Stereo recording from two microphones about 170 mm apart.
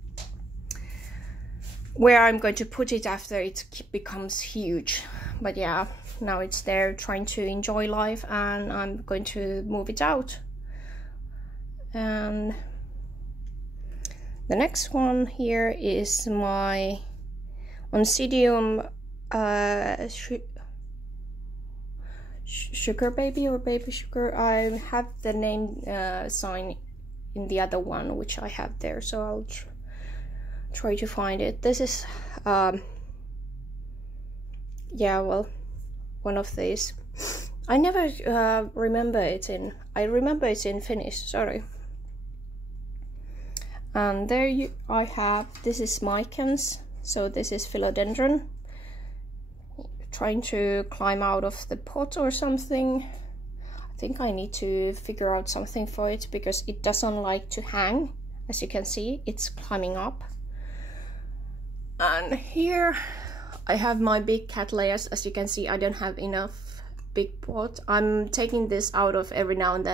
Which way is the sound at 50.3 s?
10° left (ahead or behind).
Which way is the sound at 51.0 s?
25° left (ahead or behind).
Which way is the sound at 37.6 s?
5° left (ahead or behind).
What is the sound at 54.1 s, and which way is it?
A woman's voice, 40° left (ahead or behind).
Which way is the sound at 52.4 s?
20° left (ahead or behind).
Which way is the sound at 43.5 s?
25° left (ahead or behind).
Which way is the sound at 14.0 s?
Centre (ahead or behind).